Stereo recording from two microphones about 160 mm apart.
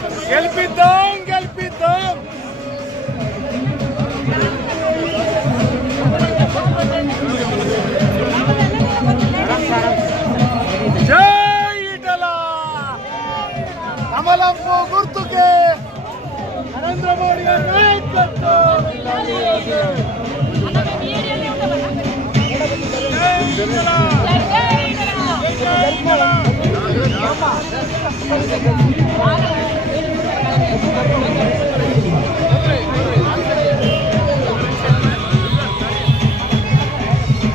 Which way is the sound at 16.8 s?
45° right (ahead or behind).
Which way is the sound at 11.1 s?
10° right (ahead or behind).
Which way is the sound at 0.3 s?
10° right (ahead or behind).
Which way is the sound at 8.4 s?
35° right (ahead or behind).